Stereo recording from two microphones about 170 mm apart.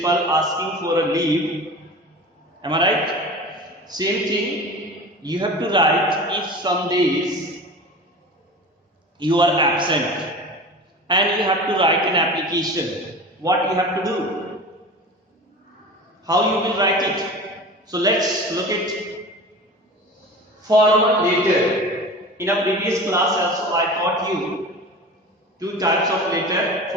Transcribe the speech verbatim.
people asking for a leave. Am I right? Same thing, you have to write if some days you are absent, and you have to write an application. What you have to do? How you will write it? So let's look at formal letter. In a previous class also I taught you two types of letter.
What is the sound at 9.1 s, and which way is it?
A man's voice, 25° right (ahead or behind).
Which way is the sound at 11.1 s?
30° right (ahead or behind).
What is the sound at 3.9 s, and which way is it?
A man's voice, 25° right (ahead or behind).